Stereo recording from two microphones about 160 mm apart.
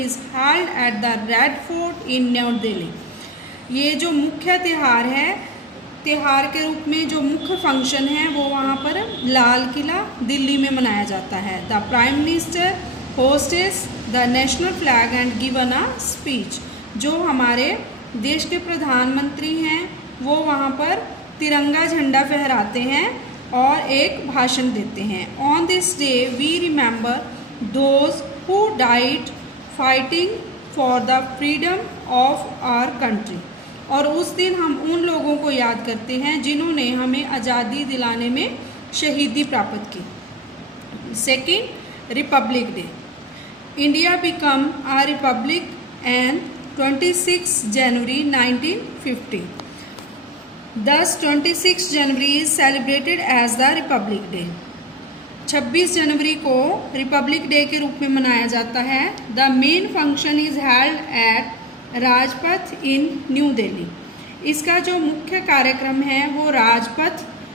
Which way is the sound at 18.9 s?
60° left (ahead or behind).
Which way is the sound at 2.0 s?
75° left (ahead or behind).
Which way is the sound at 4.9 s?
65° left (ahead or behind).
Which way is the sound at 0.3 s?
65° left (ahead or behind).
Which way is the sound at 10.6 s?
60° left (ahead or behind).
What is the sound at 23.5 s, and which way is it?
A woman's voice, 60° left (ahead or behind).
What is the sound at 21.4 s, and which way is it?
A woman's voice, 70° left (ahead or behind).